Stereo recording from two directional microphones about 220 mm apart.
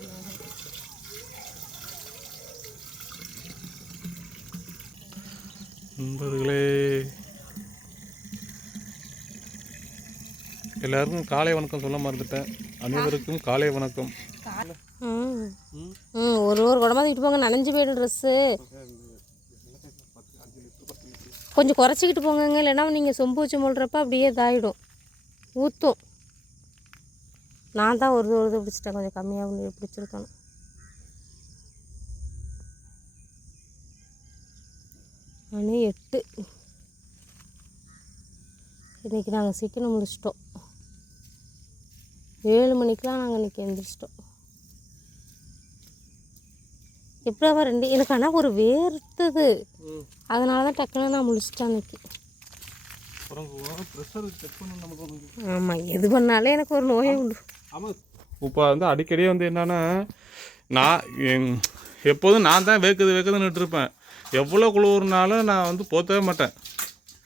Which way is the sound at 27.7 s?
10° left (ahead or behind).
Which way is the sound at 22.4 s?
20° left (ahead or behind).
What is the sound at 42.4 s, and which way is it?
Speech, 15° left (ahead or behind).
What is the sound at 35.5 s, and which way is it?
Speech, 5° left (ahead or behind).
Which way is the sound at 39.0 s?
10° left (ahead or behind).